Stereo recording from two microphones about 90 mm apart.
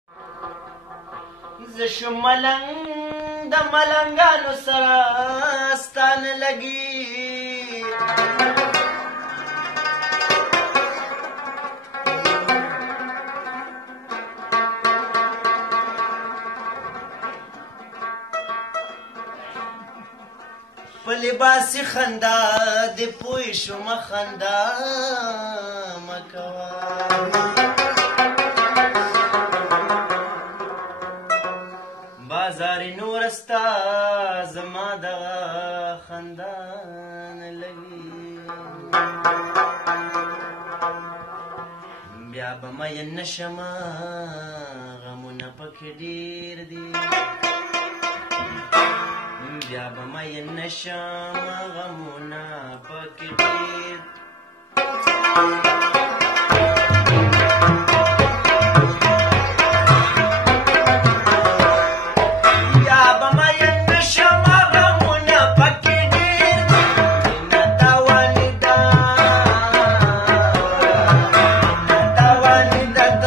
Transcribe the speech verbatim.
زشو ملنگ دا ملنگانو سراستان لگی پلباسی خندا دی پوی شما خندا مکوا بازار نورستا زما دا خندان لگی بیا بمین نشما غمونا پک دیر دی بیا بمین نشما غمونا پک دیر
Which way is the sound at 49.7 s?
10° left (ahead or behind).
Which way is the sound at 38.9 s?
30° left (ahead or behind).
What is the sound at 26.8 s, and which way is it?
Music, 30° left (ahead or behind).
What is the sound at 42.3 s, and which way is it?
Mantra, 5° left (ahead or behind).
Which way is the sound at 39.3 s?
35° left (ahead or behind).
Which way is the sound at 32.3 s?
5° left (ahead or behind).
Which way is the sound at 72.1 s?
20° left (ahead or behind).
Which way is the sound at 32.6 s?
10° left (ahead or behind).